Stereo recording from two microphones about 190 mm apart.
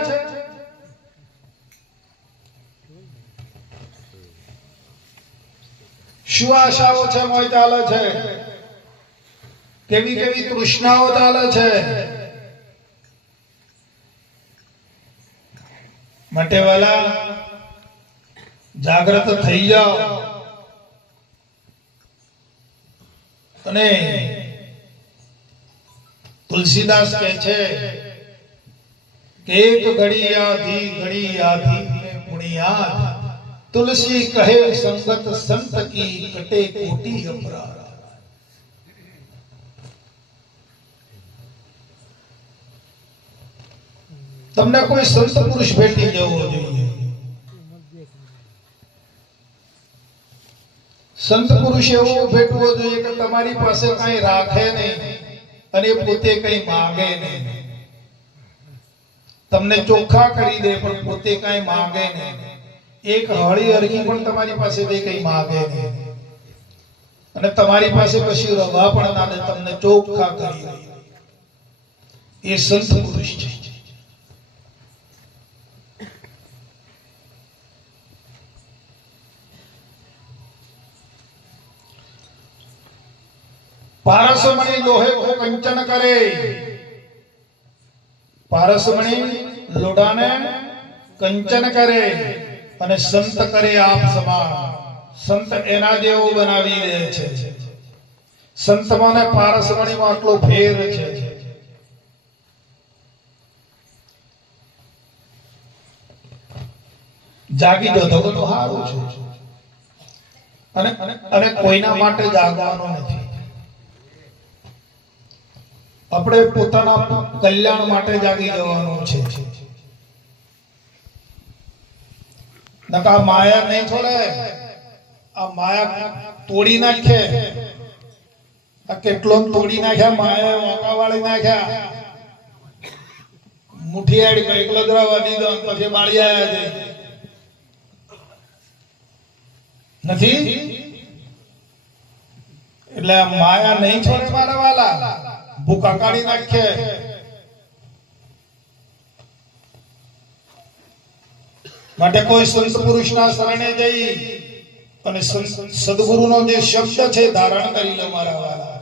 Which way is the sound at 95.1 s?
55° right (ahead or behind).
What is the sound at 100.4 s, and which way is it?
Music, 30° right (ahead or behind).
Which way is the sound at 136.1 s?
45° right (ahead or behind).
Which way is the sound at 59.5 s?
65° right (ahead or behind).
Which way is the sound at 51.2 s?
65° right (ahead or behind).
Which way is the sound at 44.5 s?
65° right (ahead or behind).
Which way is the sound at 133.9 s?
50° right (ahead or behind).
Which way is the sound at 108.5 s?
55° right (ahead or behind).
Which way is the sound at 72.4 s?
60° right (ahead or behind).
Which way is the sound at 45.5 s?
65° right (ahead or behind).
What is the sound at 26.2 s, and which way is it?
A man's voice, 60° right (ahead or behind).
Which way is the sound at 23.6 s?
60° right (ahead or behind).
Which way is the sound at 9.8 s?
50° right (ahead or behind).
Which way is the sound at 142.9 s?
45° right (ahead or behind).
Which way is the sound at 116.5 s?
50° right (ahead or behind).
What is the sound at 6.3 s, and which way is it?
Speech, 55° right (ahead or behind).